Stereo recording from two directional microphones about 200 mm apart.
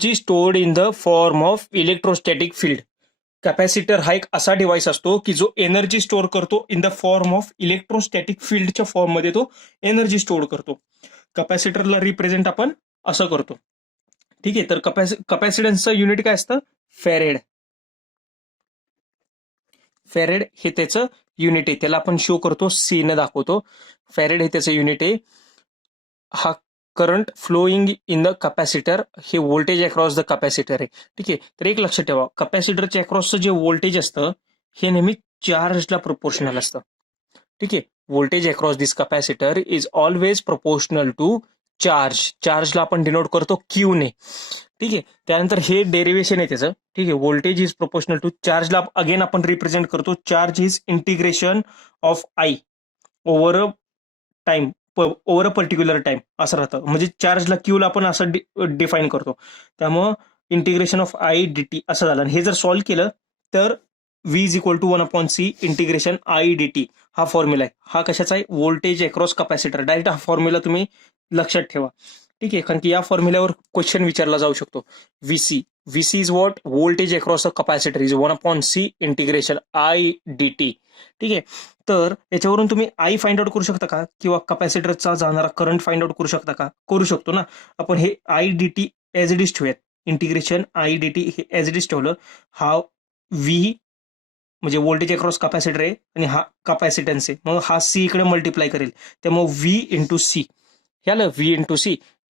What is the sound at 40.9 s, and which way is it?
Speech, 20° left (ahead or behind).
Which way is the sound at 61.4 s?
30° left (ahead or behind).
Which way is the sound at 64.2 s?
35° left (ahead or behind).